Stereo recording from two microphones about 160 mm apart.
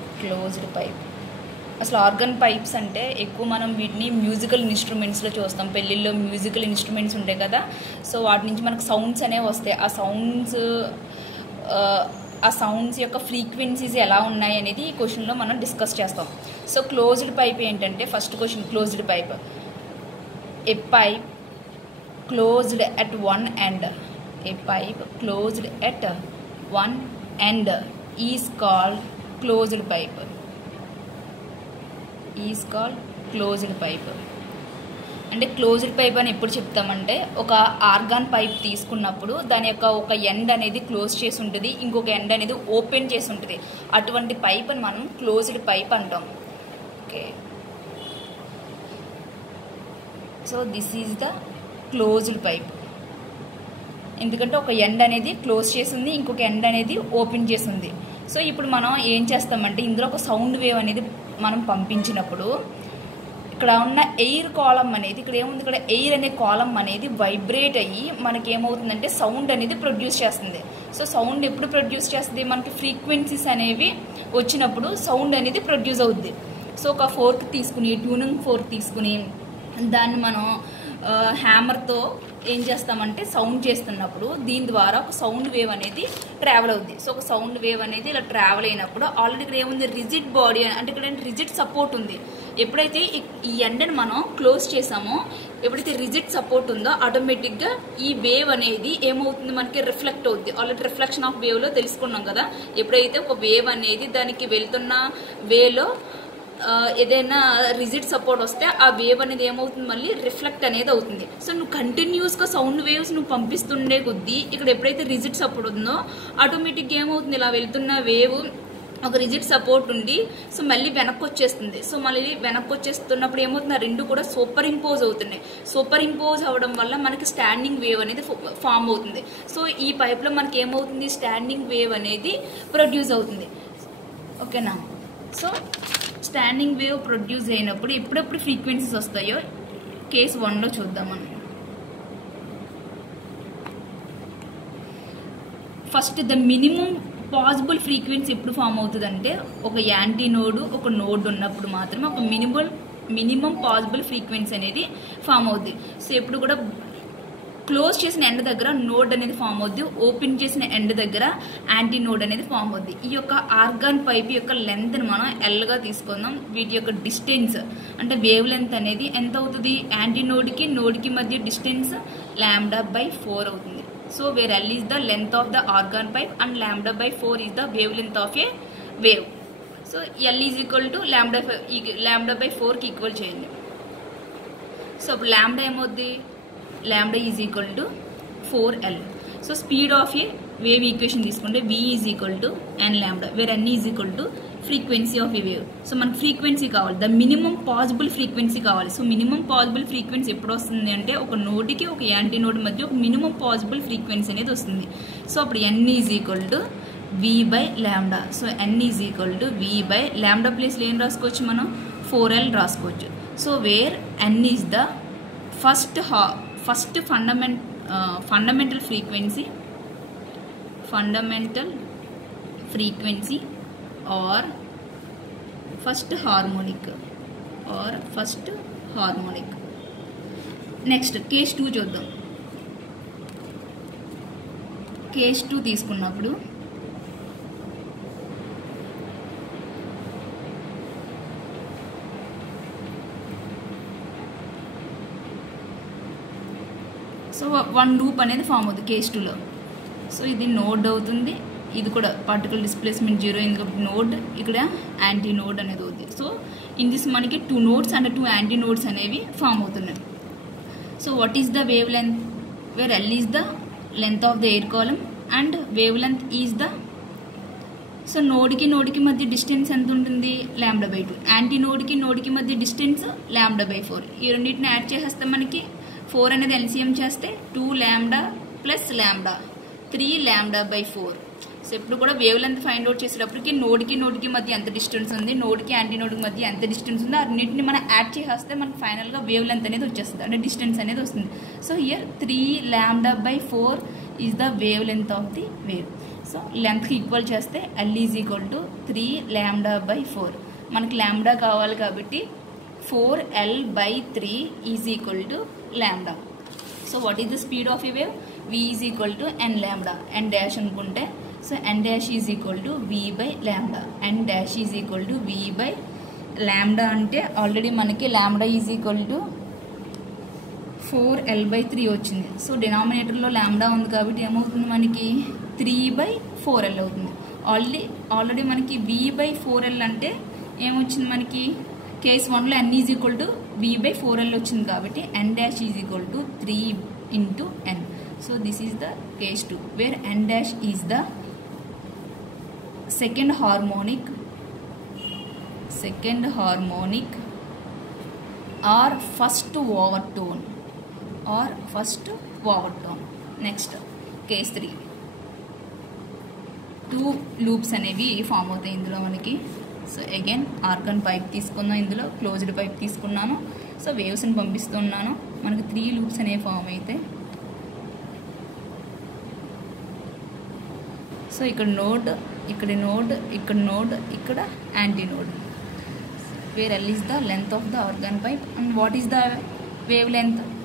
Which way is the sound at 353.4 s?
50° right (ahead or behind).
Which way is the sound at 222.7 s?
40° right (ahead or behind).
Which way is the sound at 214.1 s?
40° right (ahead or behind).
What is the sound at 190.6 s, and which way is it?
A woman's voice, 40° right (ahead or behind).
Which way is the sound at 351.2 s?
55° right (ahead or behind).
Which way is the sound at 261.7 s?
50° right (ahead or behind).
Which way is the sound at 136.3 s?
45° right (ahead or behind).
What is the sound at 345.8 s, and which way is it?
A woman's voice, 50° right (ahead or behind).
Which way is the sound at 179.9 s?
50° right (ahead or behind).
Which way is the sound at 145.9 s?
50° right (ahead or behind).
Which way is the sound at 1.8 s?
45° right (ahead or behind).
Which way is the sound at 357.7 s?
60° right (ahead or behind).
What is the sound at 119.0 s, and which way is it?
A woman's voice, 40° right (ahead or behind).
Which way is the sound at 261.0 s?
45° right (ahead or behind).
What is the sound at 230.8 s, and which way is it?
A woman's voice, 50° right (ahead or behind).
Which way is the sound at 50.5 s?
50° right (ahead or behind).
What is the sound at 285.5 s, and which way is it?
A woman's voice, 50° right (ahead or behind).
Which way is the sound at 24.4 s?
45° right (ahead or behind).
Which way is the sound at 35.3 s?
45° right (ahead or behind).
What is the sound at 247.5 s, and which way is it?
A woman's voice, 45° right (ahead or behind).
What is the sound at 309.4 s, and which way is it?
A woman's voice, 45° right (ahead or behind).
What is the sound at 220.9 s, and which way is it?
A woman's voice, 40° right (ahead or behind).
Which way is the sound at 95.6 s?
35° right (ahead or behind).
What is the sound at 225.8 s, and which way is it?
A woman's voice, 45° right (ahead or behind).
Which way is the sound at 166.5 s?
45° right (ahead or behind).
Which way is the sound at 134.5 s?
50° right (ahead or behind).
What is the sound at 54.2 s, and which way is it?
A woman's voice, 45° right (ahead or behind).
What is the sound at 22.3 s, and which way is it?
A woman's voice, 45° right (ahead or behind).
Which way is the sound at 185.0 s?
45° right (ahead or behind).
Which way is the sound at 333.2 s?
55° right (ahead or behind).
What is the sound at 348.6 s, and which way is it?
A woman's voice, 50° right (ahead or behind).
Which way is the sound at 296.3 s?
45° right (ahead or behind).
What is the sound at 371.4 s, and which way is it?
A woman's voice, 60° right (ahead or behind).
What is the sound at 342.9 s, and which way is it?
A woman's voice, 50° right (ahead or behind).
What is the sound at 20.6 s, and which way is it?
A woman's voice, 45° right (ahead or behind).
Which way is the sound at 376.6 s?
60° right (ahead or behind).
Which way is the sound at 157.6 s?
50° right (ahead or behind).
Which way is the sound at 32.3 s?
50° right (ahead or behind).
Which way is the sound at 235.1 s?
50° right (ahead or behind).